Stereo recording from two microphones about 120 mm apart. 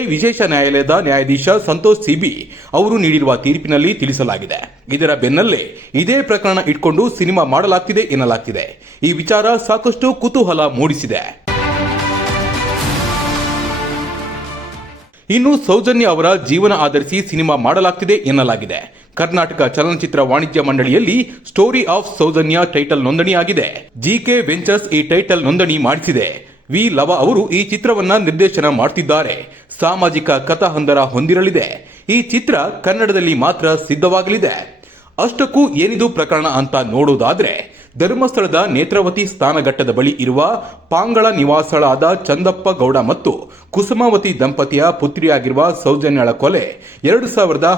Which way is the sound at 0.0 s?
15° right (ahead or behind).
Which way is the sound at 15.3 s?
10° right (ahead or behind).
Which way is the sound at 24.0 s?
15° right (ahead or behind).